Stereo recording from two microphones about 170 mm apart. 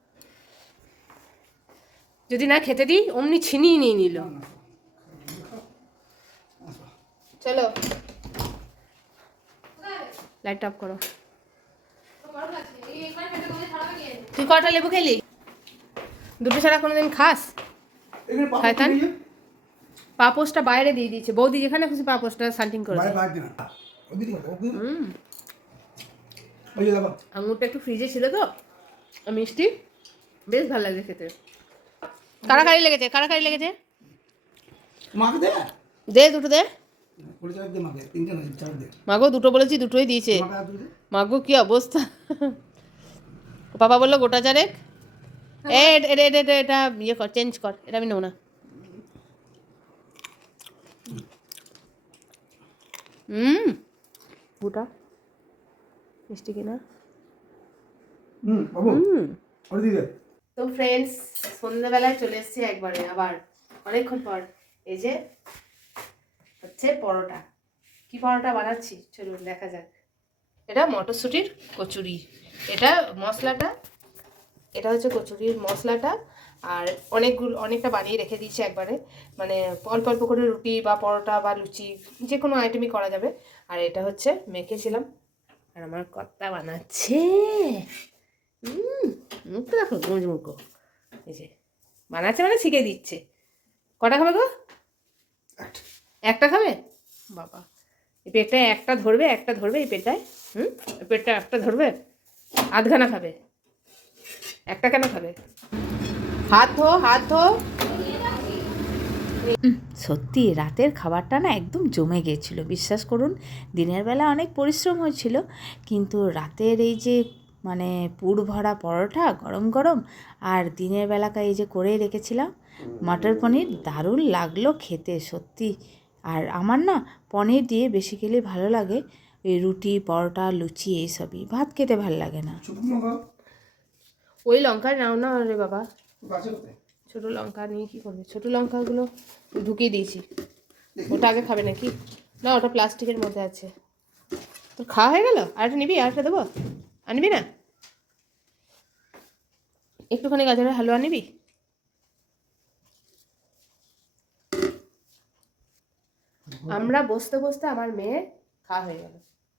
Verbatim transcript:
যদি না খেতে দিই অমনি ছিনিয়ে নিয়ে নিল। চলো লাইট অফ করো। তুই কটা লেবু খেলি? দুটো ছাড়া কোনোদিন খাস? শয়তান, পাপোসটা বাইরে দিয়ে দিয়েছে বৌদি, যেখানে খুশি পাপোসটা সান্টিং করে। আঙুরটা একটু ফ্রিজে ছিল তো মিষ্টি, বেশ ভালো লাগছে খেতে। কারাকারি লেগেছে, কারাকারি লেগেছে। দে দুটো দে। মাগো দুটো বলেছি, দুটোই দিয়েছে। মাগো কি অবস্থা। পাপা বললো গোটা চারেক। এটা এটা ইয়ে কর, চেঞ্জ কর, এটা আমি নেবো না। হুম গোটা মিষ্টি কিনা। তো ফ্রেন্ডস সন্ধ্যাবেলায় চলে এসছি একবারে আবার অনেকক্ষণ পর। এই যে হচ্ছে পরোটা। কি পরোটা বানাচ্ছি চলুন দেখা যাক। এটা মটরশুঁটির কচুরি, এটা মশলাটা, এটা হচ্ছে কচুরির মশলাটা। আর অনেকগুলো অনেকটা বানিয়ে রেখে দিয়েছি একবারে, মানে অল্প অল্প করে রুটি বা পরোটা বা লুচি যে কোনো আইটেমই করা যাবে। আর এটা হচ্ছে মেখেছিলাম, আর আমার কর্তা বানাচ্ছে। হুম মুখটা দেখো মুখো, এই যে বানাচ্ছে মানে শিখে দিচ্ছে। কটা খাবে গো? একটা খাবে বাবা। এই পেটটায় একটা ধরবে, একটা ধরবে এই পেটটায়। হুম এই পেটটা একটা ধরবে, আধখানা খাবে। একটা কেন খাবে? হাত ধো, হাত ধো। সত্যি রাতের খাবারটা না একদম জমে গিয়েছিল, বিশ্বাস করুন। দিনের বেলা অনেক পরিশ্রম হয়েছিল, কিন্তু রাতের এই যে মানে পুর ভরা পরোটা গরম গরম, আর দিনের বেলাকার এই যে করে রেখেছিলাম মটর পনির, দারুণ লাগলো খেতে সত্যি। আর আমার না পনির দিয়ে বেশি খেলে ভালো লাগে, এই রুটি পরোটা লুচি এইসবই, ভাত খেতে ভালো লাগে না। ওই লঙ্কা নাও না রে বাবা, ছোটো লঙ্কা নিয়ে কী করবে? ছোটো লঙ্কাগুলো ঢুকিয়ে দিয়েছি। ওটা আগে খাবে নাকি? না ওটা প্লাস্টিকের মধ্যে আছে। তোর খাওয়া হয়ে গেল? আরেকটা নিবি? আরেকটা দেবো? আনবি না? একটুখানি গাজরের হালুয়া নিবি? আমরা বসতে বসতে আমার মেয়ে খাওয়া হয়ে গেল।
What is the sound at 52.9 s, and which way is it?
Chewing, 5° right (ahead or behind).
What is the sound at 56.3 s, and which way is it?
A woman's voice, 20° left (ahead or behind).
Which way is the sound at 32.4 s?
5° left (ahead or behind).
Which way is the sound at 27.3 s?
15° left (ahead or behind).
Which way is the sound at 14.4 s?
Centre (ahead or behind).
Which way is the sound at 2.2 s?
Centre (ahead or behind).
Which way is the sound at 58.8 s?
15° left (ahead or behind).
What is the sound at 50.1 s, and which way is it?
Biting, centre (ahead or behind).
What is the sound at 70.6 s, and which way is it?
A woman's voice, 5° right (ahead or behind).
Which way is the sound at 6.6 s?
Centre (ahead or behind).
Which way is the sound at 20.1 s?
Centre (ahead or behind).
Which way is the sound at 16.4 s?
10° right (ahead or behind).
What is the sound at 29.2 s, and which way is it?
A woman's voice, 5° left (ahead or behind).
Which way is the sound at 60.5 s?
10° left (ahead or behind).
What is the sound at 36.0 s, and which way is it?
Speech, centre (ahead or behind).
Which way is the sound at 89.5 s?
Centre (ahead or behind).